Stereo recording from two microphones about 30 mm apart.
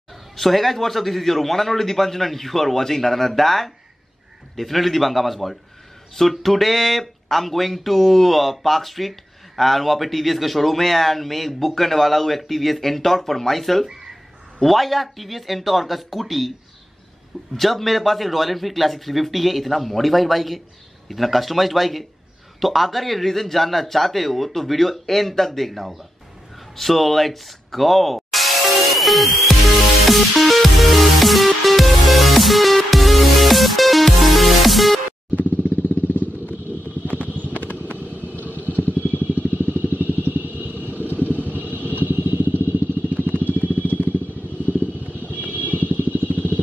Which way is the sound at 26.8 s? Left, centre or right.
Centre.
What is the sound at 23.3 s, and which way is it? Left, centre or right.
A man's voice, centre.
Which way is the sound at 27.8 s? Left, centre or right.
Centre.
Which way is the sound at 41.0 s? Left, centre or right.
Left.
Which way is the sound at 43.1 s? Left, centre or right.
Right.